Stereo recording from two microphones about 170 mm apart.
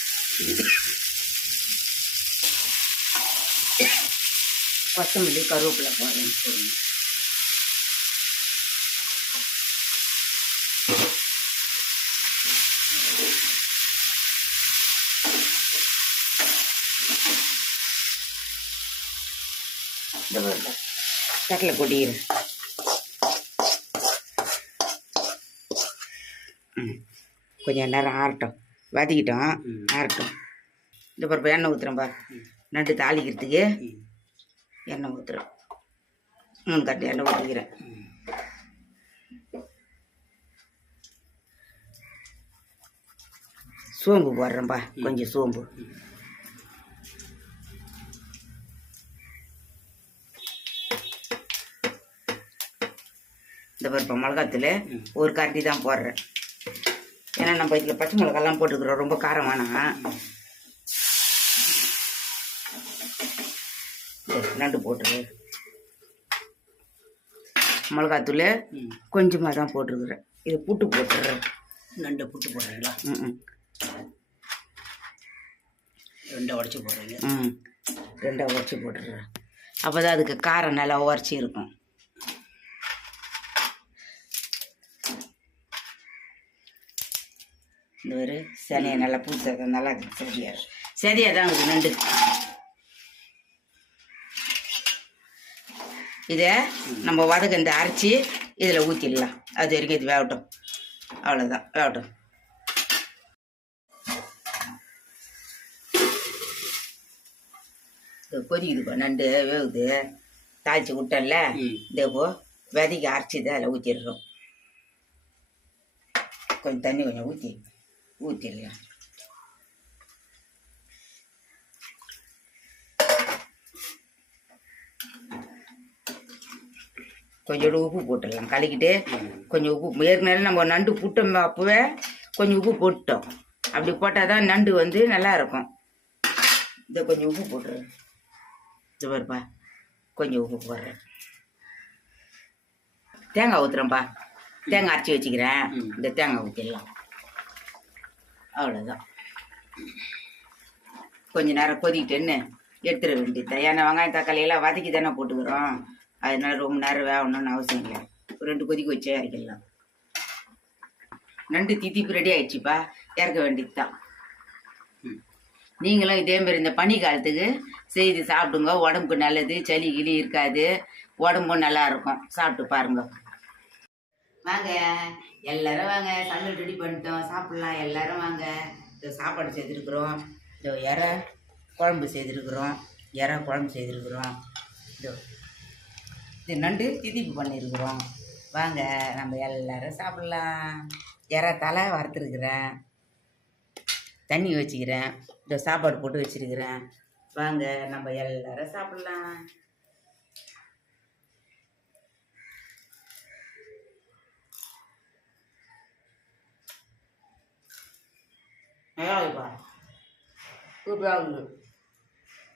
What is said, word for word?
கொத்தமல்லி கருவேப்பிலை போடுறேன். இந்த தட்டில் கொட்டிக்கிறேன். கொஞ்சம் நேரம் ஆறட்டும், வதக்கிட்டோம், ஆறட்டும். இந்த பருப்பு எண்ணெய் ஊற்றுறேன்பா, நண்டு தாளிக்கிறதுக்கு எண்ணெய் ஊற்றுறேன். மூணு கட்டு எண்ணெய் ஊற்றிக்கிறேன். சோம்பு போடுறேன்பா, கொஞ்சம் சோம்பு. இந்த பருப்பு மிளகாத்தூள் ஒரு கரண்டி தான் போடுறேன். ஏன்னா நம்ம இதில் பச்சை மிளகாலாம் போட்டுக்கிறோம், ரொம்ப காரமானா. நண்டு போட்டுரு. மிளகாத்தூள் கொஞ்சமாக தான் போட்டுருக்குறேன். இது புட்டு போட்டுடுறேன். நண்டு புட்டு போடுறீங்களா? ம் ரெண்டை உடச்சி போடுறீங்க? ம் ரெண்டை உடச்சி போட்டுடுறேன். அப்போ தான் அதுக்கு காரம் நல்லா உரைச்சி இருக்கும். இந்த ஒரு சனியை நல்லா பூசை நல்லா சரியா சரியாக தான் இருக்குது நண்டு. இதை நம்ம வதக்க இந்த அரைச்சி இதில் ஊற்றிடலாம். அது வரைக்கும் இது வேகட்டும். அவ்வளோதான், வேகட்டும். இது கொதிக்குதுப்பா, நண்டு வேகுது. தாளித்து விட்டோம்ல, இதேப்போ விதைக்கு அரைச்சி தான் அதில் ஊற்றிடுறோம். கொஞ்சம் தண்ணி கொஞ்சம் ஊற்றி ஊற்றிடலாம். கொஞ்சோண்டு உப்பு போட்டுடலாம். கலக்கிட்டு கொஞ்சம் உப்பு, ஏற்கனவே நம்ம நண்டு புட்டோம் அப்போவே கொஞ்சம் உப்பு போட்டோம். அப்படி போட்டால் தான் நண்டு வந்து நல்லா இருக்கும். இதை கொஞ்சம் உப்பு போட்டுறேன். இது பாருப்பா, கொஞ்சம் உப்பு போடுறேன். தேங்காய் ஊற்றுறேன்ப்பா. தேங்காய் அரைச்சி வச்சுக்கிறேன். இந்த தேங்காய் ஊற்றிடலாம். அவ்வளோதான். கொஞ்சம் நேரம் கொதிக்கிட்டேன்னு எடுத்துட வேண்டியது. ஏன்னா வெங்காயம் தக்காளியெல்லாம் வதக்கி தானே போட்டுக்கிறோம். அதனால ரொம்ப நேரம் வேகணும்னு அவசியம் இல்லை. ஒரு ரெண்டு கொதிக்க வச்சே இறக்கிடலாம். நண்டு தித்திப்பு ரெடி ஆகிடுச்சிப்பா, இறக்க வேண்டியது தான். நீங்களும் இதேமாரி இந்த பனி காலத்துக்கு செய்து சாப்பிடுங்க. உடம்புக்கு நல்லது, சளி கிளி இருக்காது, உடம்பும் நல்லா இருக்கும். சாப்பிட்டு பாருங்க. வாங்க எல்லாரும் வாங்க, சமையல் ரெடி பண்ணிட்டோம், சாப்பிட்லாம். எல்லாரும் வாங்க. இந்த சாப்பாடு செய்திருக்கிறோம். இந்த இறை குழம்பு செய்திருக்கிறோம். இறை குழம்பு செய்திருக்கிறோம். இதோ இது நண்டு திதிப்பு பண்ணியிருக்கிறோம். வாங்க நம்ம எல்லோரும் சாப்பிட்லாம். இறை தலை வறுத்துருக்குறேன், தண்ணி வச்சுக்கிறேன், இந்த சாப்பாடு போட்டு வச்சுருக்கிறேன். வாங்க நம்ம எல்லோரும் சாப்பிட்லாம். நல்லா இருக்குப்பா, சூப்பராக இருக்குது.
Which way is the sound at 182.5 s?
10° right (ahead or behind).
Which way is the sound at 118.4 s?
10° left (ahead or behind).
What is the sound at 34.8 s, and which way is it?
Speech, centre (ahead or behind).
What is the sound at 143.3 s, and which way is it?
Speech, 5° right (ahead or behind).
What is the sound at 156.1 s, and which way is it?
Speech, centre (ahead or behind).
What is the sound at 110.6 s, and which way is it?
Speech, 5° left (ahead or behind).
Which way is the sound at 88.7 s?
10° left (ahead or behind).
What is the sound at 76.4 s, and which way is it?
Speech, centre (ahead or behind).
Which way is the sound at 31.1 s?
Centre (ahead or behind).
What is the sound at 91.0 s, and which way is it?
Speech, 5° left (ahead or behind).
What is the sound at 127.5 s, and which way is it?
Speech, 10° left (ahead or behind).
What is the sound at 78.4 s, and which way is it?
Speech, 10° left (ahead or behind).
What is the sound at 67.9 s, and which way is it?
Speech, 5° left (ahead or behind).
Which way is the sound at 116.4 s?
15° left (ahead or behind).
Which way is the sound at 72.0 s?
Centre (ahead or behind).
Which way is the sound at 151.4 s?
5° right (ahead or behind).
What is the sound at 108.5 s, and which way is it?
Speech, 20° left (ahead or behind).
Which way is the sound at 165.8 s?
5° left (ahead or behind).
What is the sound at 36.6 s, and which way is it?
Speech, centre (ahead or behind).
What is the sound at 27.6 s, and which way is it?
Speech, 10° right (ahead or behind).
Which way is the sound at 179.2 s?
5° right (ahead or behind).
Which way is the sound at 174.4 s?
5° right (ahead or behind).